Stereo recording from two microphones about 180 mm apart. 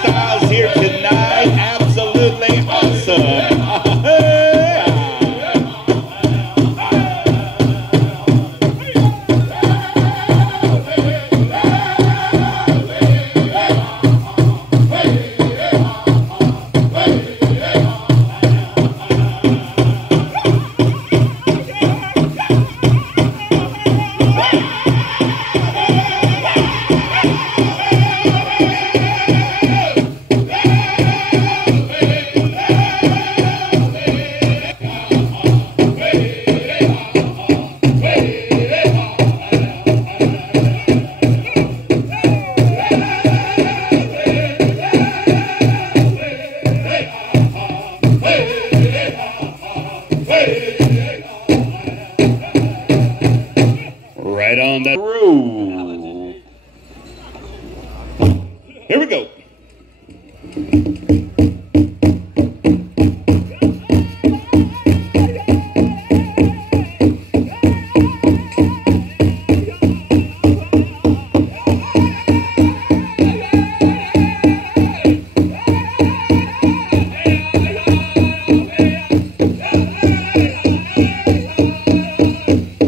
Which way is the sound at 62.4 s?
50° right (ahead or behind).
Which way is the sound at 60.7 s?
55° right (ahead or behind).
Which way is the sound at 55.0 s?
30° right (ahead or behind).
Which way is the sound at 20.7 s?
40° right (ahead or behind).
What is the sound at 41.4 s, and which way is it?
Music, 60° right (ahead or behind).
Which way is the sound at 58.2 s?
40° right (ahead or behind).